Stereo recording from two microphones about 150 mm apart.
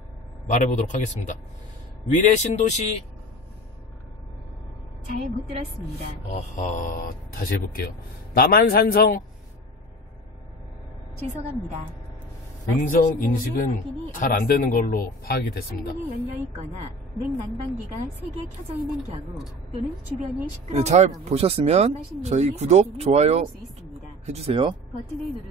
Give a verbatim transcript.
말해보도록 하겠습니다. 위례 신도시. 잘 못 들었습니다. 아하, 다시 해볼게요. 남한산성. 죄송합니다. 음성 인식은 잘 안 되는 걸로 파악이 됐습니다. 창문이 열려 있거나 냉난방기가 세 개 켜져 있는 경우 또는 주변이 시끄러운 네, 잘 보셨으면 저희 구독, 좋아요 해주세요. 버튼을 누르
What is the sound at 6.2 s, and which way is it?
A man's voice, 50° left (ahead or behind).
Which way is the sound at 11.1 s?
45° right (ahead or behind).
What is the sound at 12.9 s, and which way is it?
Speech, 60° left (ahead or behind).